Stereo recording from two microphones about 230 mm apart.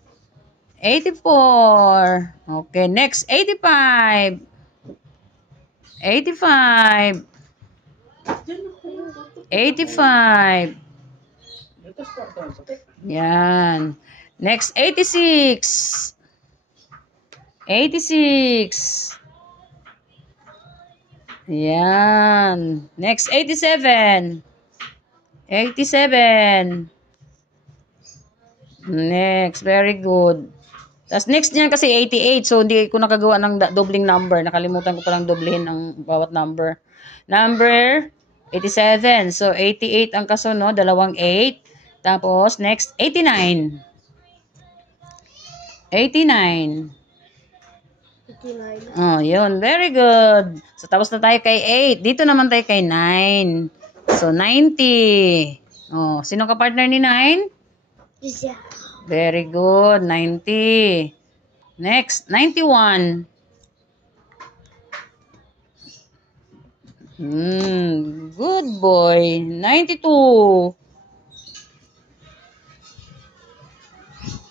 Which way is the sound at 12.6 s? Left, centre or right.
Left.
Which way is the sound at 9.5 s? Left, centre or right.
Left.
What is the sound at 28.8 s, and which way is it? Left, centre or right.
A woman's voice, left.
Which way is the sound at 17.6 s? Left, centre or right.
Left.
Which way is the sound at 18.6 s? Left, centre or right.
Left.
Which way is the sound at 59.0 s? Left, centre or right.
Left.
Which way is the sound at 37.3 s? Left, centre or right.
Left.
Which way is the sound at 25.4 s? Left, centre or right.
Left.